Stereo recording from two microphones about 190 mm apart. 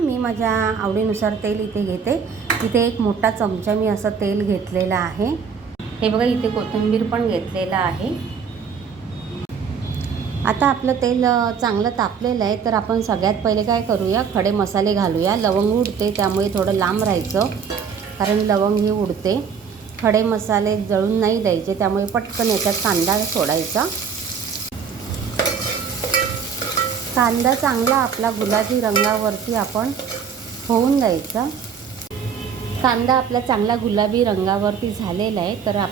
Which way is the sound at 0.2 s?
15° right (ahead or behind).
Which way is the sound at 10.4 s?
10° right (ahead or behind).